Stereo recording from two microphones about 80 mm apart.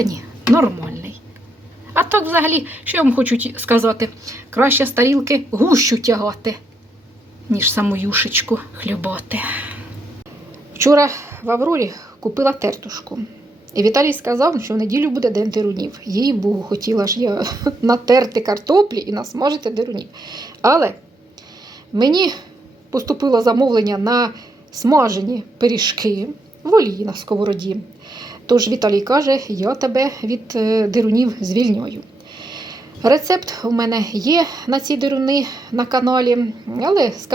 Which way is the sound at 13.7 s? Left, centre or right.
Right.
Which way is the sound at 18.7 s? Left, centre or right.
Right.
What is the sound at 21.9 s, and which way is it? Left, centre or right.
Speech, right.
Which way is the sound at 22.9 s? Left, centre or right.
Right.